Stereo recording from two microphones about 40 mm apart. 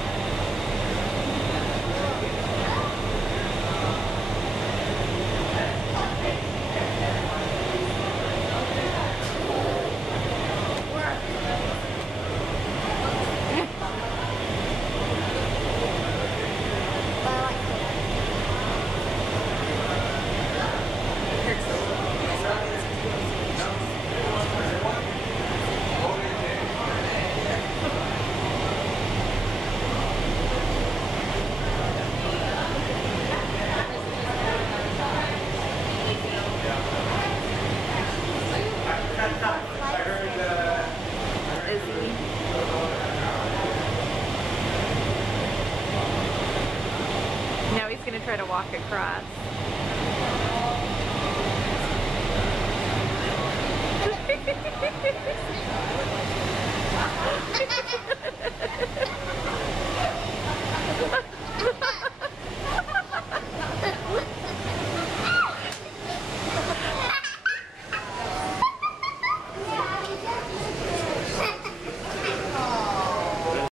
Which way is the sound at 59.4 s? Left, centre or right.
Centre.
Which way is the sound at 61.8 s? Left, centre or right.
Centre.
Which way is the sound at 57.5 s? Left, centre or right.
Centre.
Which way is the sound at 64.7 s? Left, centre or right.
Centre.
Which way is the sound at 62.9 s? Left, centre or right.
Left.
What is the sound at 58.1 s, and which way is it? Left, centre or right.
Vehicle, left.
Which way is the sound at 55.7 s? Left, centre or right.
Centre.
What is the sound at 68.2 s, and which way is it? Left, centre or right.
Dog, centre.